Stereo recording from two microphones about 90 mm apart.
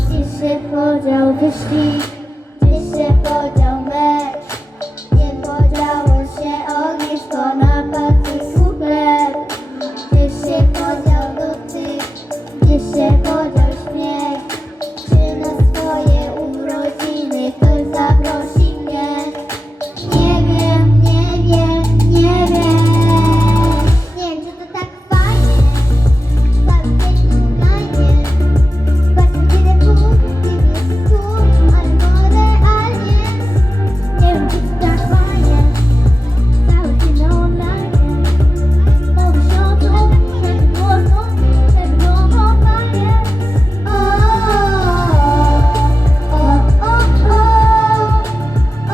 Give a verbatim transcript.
Dzisiaj podział wyszli, dzisiaj podział mecz. Nie podziało się ognisko na patyku chleb. Dzisiaj podział dotyk, dzisiaj podział śmiech. Czy na swoje urodziny ktoś zaprosi mnie? Nie wiem, nie wiem, nie wiem. Nie wiem, czy to tak fajnie, całkiem normalnie. Patrzę, kiedy punktów jest tu, albo realnie. Nie wiem, czy to tak fajnie, całkiem online. Po miesiącu, przed głośną, przed głową fajnie. O, o, o, o, o.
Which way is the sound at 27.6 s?
35° left (ahead or behind).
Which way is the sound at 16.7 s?
35° left (ahead or behind).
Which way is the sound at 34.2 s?
35° left (ahead or behind).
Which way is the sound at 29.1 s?
35° left (ahead or behind).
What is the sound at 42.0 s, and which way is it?
Music, 35° left (ahead or behind).